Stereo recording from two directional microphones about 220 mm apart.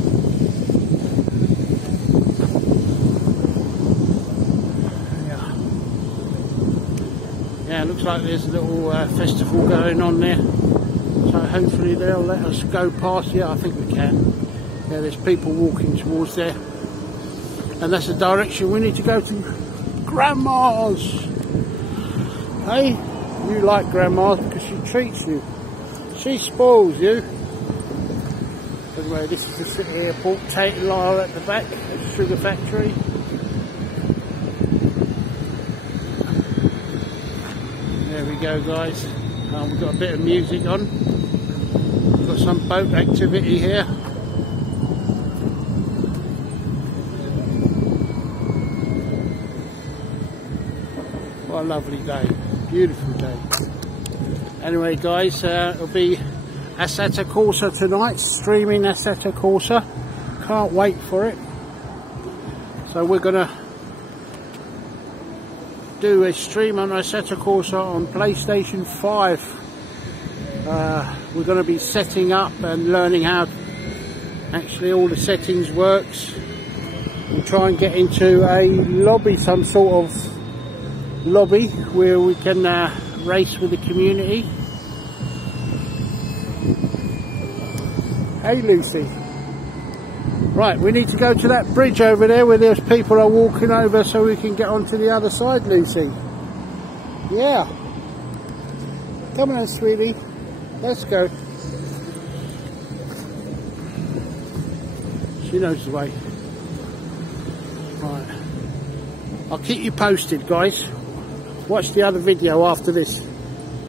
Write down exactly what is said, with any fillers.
Yeah, it looks like there's a little uh, festival going on there, so hopefully they'll let us go past. Yeah, I think we can. Yeah, there's people walking towards there, and that's the direction we need to go to. Grandma's! Hey, you like Grandma's because she treats you, she spoils you. Anyway, this is the city airport, Tate and Lyle at the back, at the sugar factory. There we go, guys. Um, we've got a bit of music on. We've got some boat activity here. What a lovely day. Beautiful day. Anyway, guys, uh, it'll be Assetto Corsa tonight, streaming Assetto Corsa. Can't wait for it. So we're going to do a stream on Assetto Corsa on PlayStation five. Uh, we're going to be setting up and learning how actually all the settings works, and try and get into a lobby, some sort of lobby where we can uh, race with the community. Hey Lucy. Right, we need to go to that bridge over there where those people are walking over so we can get onto the other side, Lucy. Yeah. Come on, sweetie. Let's go. She knows the way. Right. I'll keep you posted, guys. Watch the other video after this.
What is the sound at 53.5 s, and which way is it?
Speech, 10° right (ahead or behind).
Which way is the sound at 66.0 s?
5° right (ahead or behind).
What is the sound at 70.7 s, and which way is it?
Speech, 10° right (ahead or behind).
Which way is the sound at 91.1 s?
10° right (ahead or behind).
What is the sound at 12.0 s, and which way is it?
Speech, 5° right (ahead or behind).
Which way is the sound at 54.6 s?
10° left (ahead or behind).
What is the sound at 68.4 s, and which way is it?
Speech, 10° right (ahead or behind).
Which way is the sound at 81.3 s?
10° right (ahead or behind).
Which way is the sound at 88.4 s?
10° right (ahead or behind).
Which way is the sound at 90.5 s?
10° right (ahead or behind).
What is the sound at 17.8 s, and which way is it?
Speech, centre (ahead or behind).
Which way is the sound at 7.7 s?
5° left (ahead or behind).